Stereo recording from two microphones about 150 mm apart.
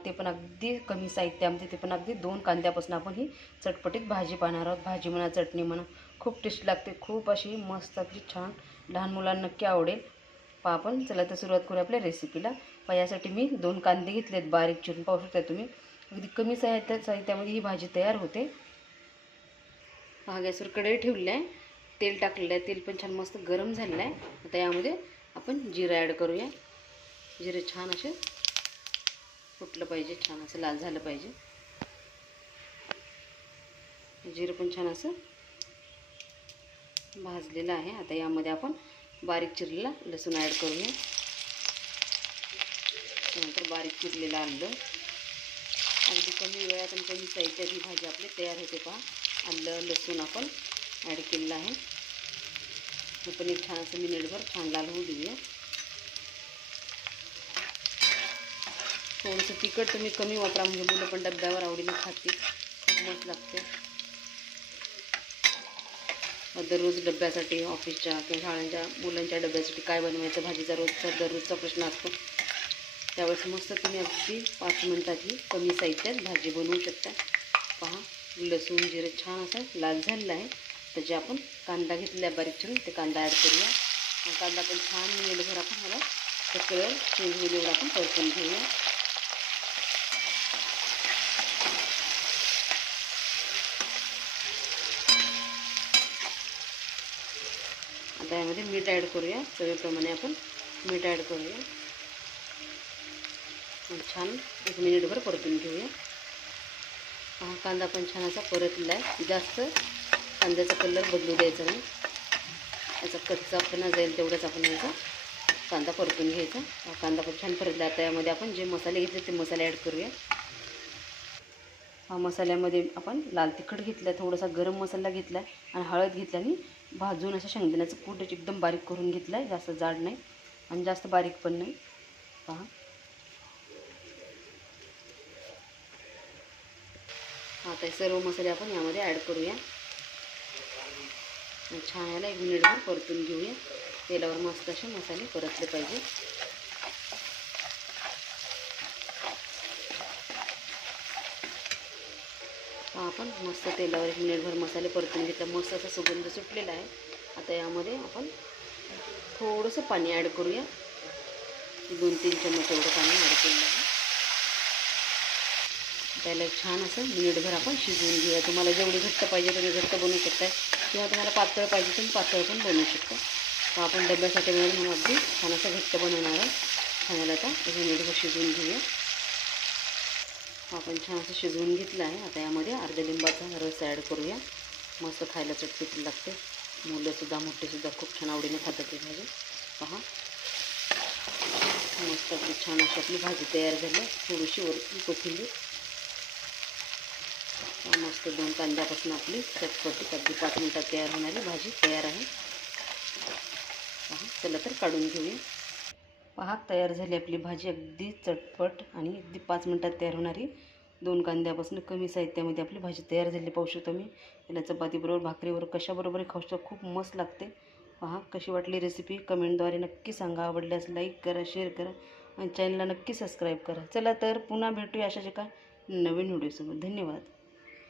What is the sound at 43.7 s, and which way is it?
Speech, 5° left (ahead or behind).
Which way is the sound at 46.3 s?
Centre (ahead or behind).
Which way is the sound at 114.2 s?
5° left (ahead or behind).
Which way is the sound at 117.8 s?
Centre (ahead or behind).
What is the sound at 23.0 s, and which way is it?
Speech, 20° left (ahead or behind).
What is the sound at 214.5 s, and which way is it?
Speech, 5° right (ahead or behind).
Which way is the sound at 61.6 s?
15° right (ahead or behind).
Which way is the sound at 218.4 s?
Centre (ahead or behind).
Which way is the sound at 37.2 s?
Centre (ahead or behind).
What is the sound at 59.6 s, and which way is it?
Stir, 5° left (ahead or behind).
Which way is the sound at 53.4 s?
5° right (ahead or behind).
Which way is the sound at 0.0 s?
Centre (ahead or behind).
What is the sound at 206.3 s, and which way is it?
Speech, centre (ahead or behind).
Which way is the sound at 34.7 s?
5° left (ahead or behind).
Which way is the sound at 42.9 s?
5° right (ahead or behind).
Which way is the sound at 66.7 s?
Centre (ahead or behind).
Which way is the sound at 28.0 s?
5° right (ahead or behind).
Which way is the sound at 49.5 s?
Centre (ahead or behind).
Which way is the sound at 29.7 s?
Centre (ahead or behind).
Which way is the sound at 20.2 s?
10° left (ahead or behind).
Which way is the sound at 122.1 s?
Centre (ahead or behind).